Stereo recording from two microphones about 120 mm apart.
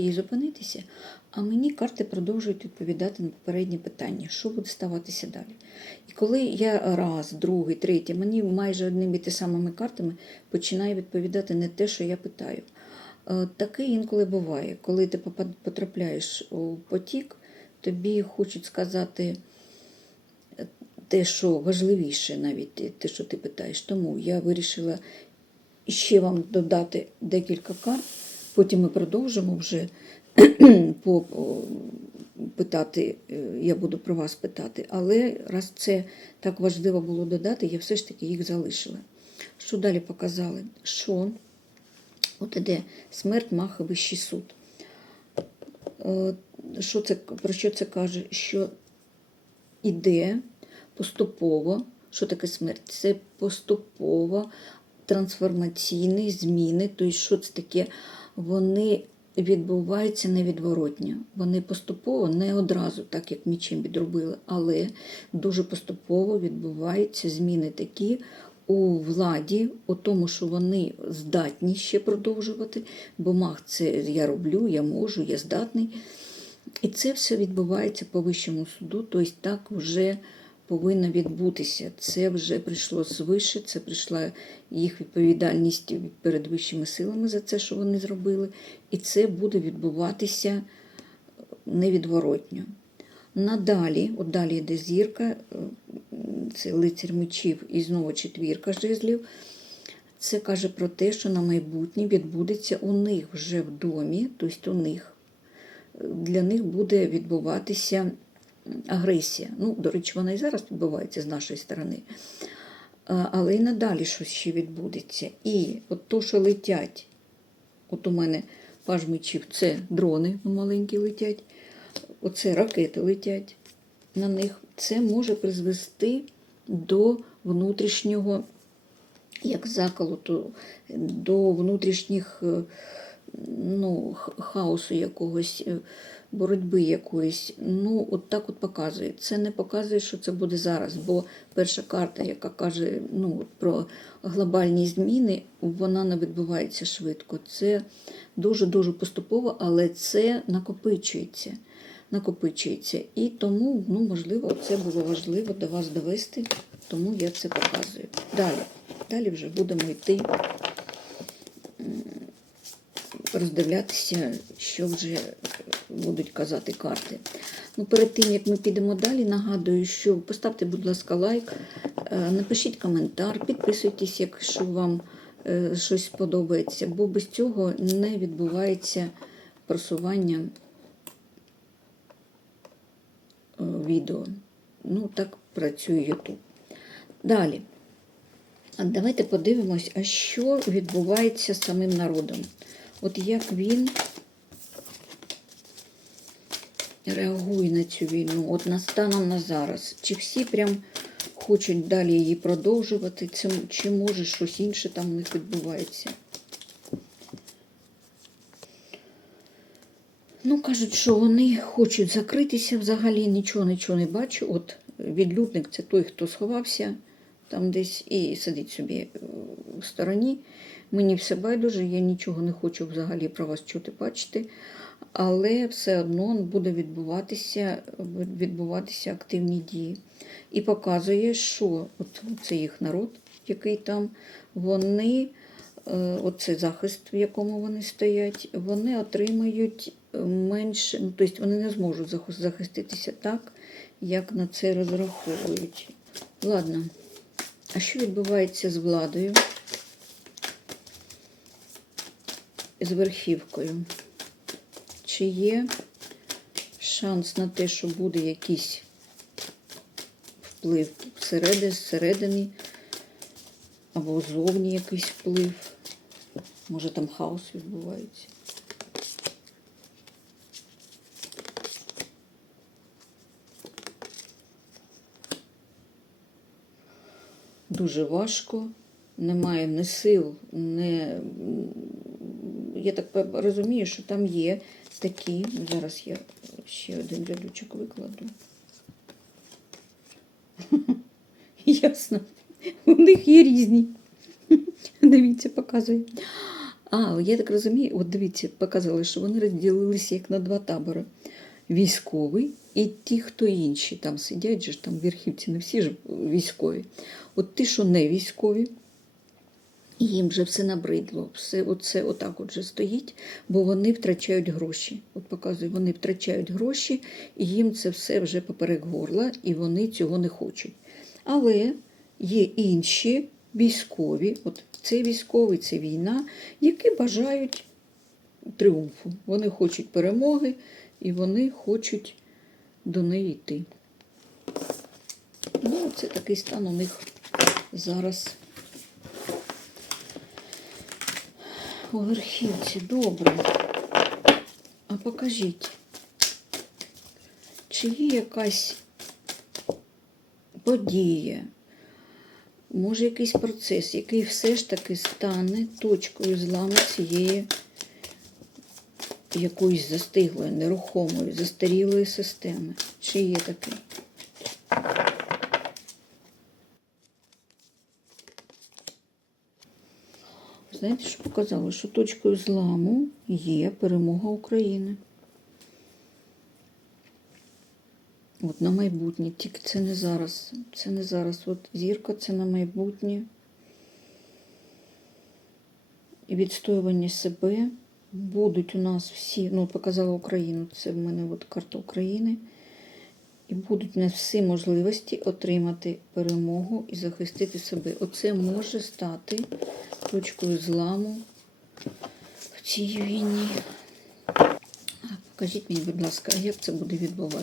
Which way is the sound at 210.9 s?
30° right (ahead or behind).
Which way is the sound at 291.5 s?
25° right (ahead or behind).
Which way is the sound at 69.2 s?
30° right (ahead or behind).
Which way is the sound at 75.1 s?
30° right (ahead or behind).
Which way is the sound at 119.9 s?
35° right (ahead or behind).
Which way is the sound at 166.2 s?
35° right (ahead or behind).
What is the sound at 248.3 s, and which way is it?
Speech, 35° right (ahead or behind).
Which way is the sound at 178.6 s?
35° right (ahead or behind).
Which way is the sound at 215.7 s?
35° right (ahead or behind).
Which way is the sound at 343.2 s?
60° left (ahead or behind).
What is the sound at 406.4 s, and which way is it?
Speech, 25° right (ahead or behind).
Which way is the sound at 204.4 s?
35° right (ahead or behind).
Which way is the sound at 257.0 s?
30° right (ahead or behind).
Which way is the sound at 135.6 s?
30° right (ahead or behind).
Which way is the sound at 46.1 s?
25° right (ahead or behind).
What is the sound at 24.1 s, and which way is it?
Speech, 30° right (ahead or behind).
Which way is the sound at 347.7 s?
30° right (ahead or behind).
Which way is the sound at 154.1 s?
30° right (ahead or behind).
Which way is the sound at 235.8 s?
20° right (ahead or behind).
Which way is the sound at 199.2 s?
30° right (ahead or behind).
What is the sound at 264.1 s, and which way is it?
Speech, 30° right (ahead or behind).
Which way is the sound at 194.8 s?
40° left (ahead or behind).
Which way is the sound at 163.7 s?
35° right (ahead or behind).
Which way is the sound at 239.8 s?
35° right (ahead or behind).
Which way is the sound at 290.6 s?
25° right (ahead or behind).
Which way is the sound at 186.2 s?
35° right (ahead or behind).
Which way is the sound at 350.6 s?
30° right (ahead or behind).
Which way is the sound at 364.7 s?
65° left (ahead or behind).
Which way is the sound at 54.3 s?
35° right (ahead or behind).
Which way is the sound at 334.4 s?
45° left (ahead or behind).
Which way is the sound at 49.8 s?
30° right (ahead or behind).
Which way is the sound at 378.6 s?
25° right (ahead or behind).